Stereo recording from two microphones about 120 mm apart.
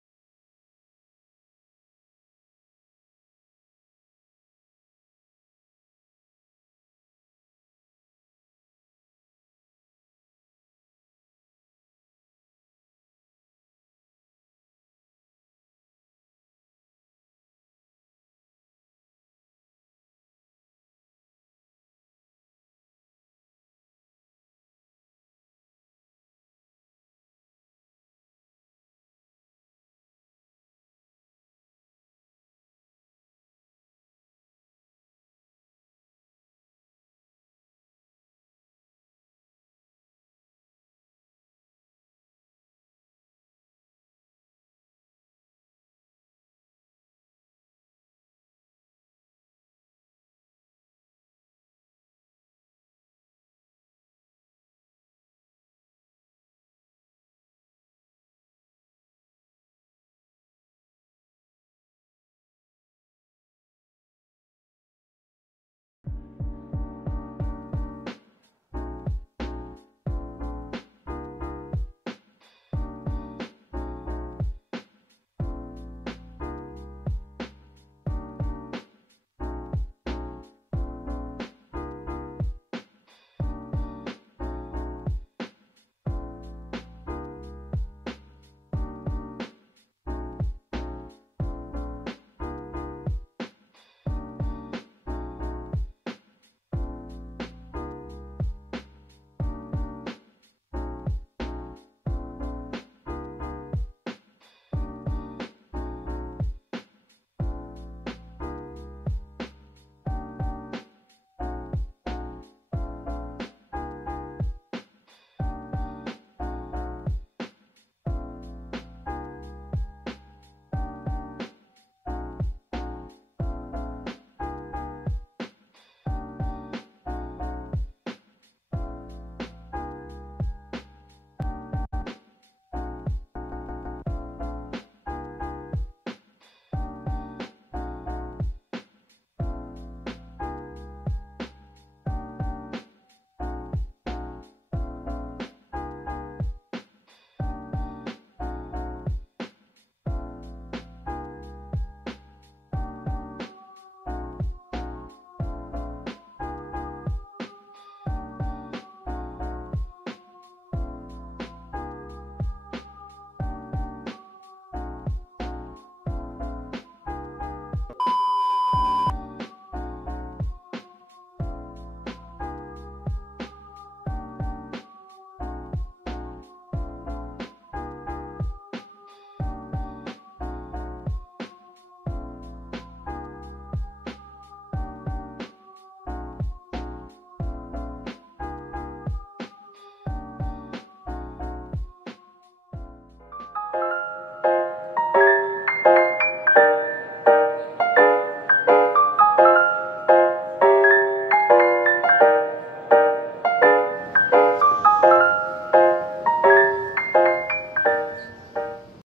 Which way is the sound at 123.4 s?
15° left (ahead or behind).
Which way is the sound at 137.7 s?
15° left (ahead or behind).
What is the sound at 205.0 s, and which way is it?
Music, 20° left (ahead or behind).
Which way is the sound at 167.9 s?
Centre (ahead or behind).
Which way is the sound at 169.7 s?
15° left (ahead or behind).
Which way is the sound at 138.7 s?
Centre (ahead or behind).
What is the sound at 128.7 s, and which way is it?
Music, 15° left (ahead or behind).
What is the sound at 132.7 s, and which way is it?
Music, 20° left (ahead or behind).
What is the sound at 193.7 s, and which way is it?
Music, 20° left (ahead or behind).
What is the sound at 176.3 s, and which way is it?
Music, 15° left (ahead or behind).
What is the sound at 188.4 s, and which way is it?
Music, 20° left (ahead or behind).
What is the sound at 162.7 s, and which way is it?
Music, centre (ahead or behind).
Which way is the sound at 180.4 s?
15° left (ahead or behind).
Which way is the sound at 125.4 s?
Centre (ahead or behind).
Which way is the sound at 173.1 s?
Centre (ahead or behind).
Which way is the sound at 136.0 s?
Centre (ahead or behind).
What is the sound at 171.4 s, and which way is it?
Music, 15° right (ahead or behind).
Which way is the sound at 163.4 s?
15° right (ahead or behind).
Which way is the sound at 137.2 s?
Centre (ahead or behind).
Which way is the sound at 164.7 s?
20° left (ahead or behind).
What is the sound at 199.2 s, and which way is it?
Music, 15° left (ahead or behind).